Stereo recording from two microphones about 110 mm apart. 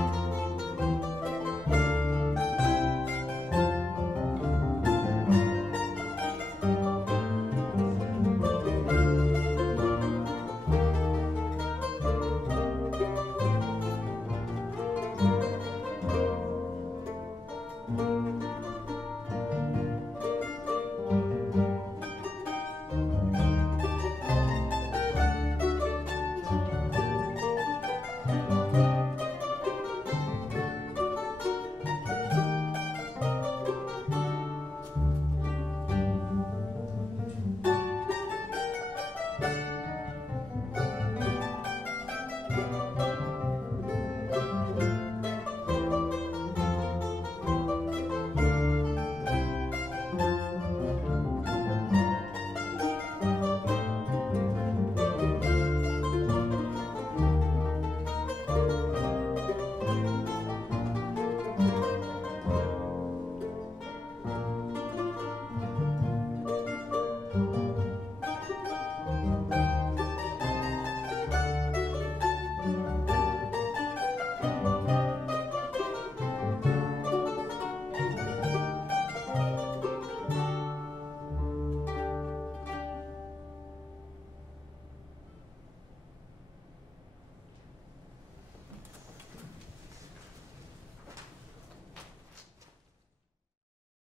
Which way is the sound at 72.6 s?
10° right (ahead or behind).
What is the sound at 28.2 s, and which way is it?
Music, 10° right (ahead or behind).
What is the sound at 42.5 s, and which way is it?
Music, 5° right (ahead or behind).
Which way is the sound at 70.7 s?
15° right (ahead or behind).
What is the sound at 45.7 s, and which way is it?
Music, centre (ahead or behind).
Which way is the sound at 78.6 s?
10° left (ahead or behind).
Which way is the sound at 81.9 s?
Centre (ahead or behind).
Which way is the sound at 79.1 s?
5° right (ahead or behind).